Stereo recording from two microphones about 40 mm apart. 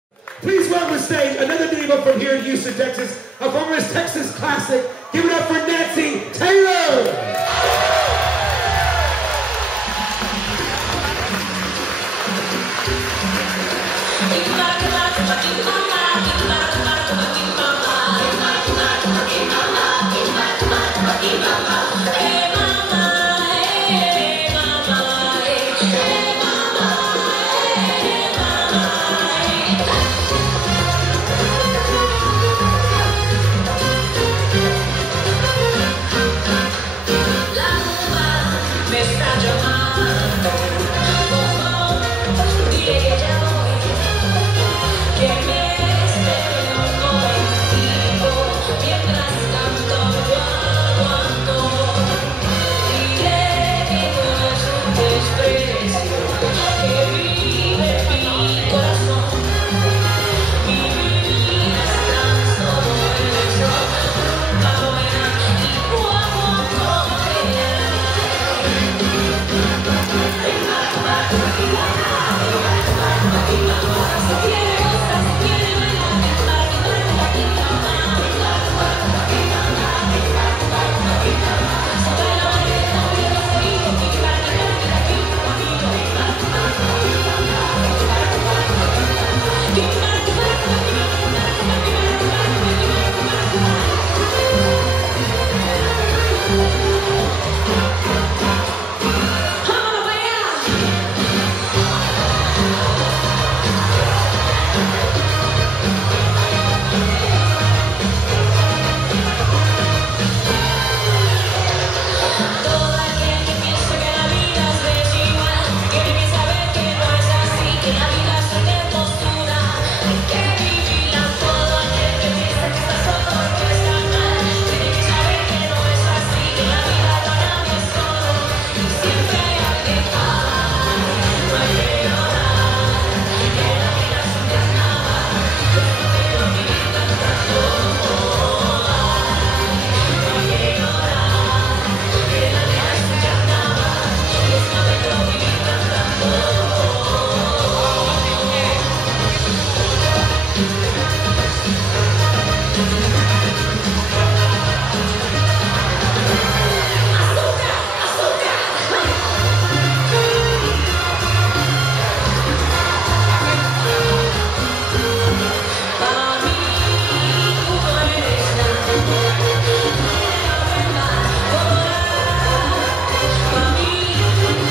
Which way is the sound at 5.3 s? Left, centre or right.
Right.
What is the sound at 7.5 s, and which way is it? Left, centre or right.
Music, left.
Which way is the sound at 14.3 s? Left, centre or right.
Centre.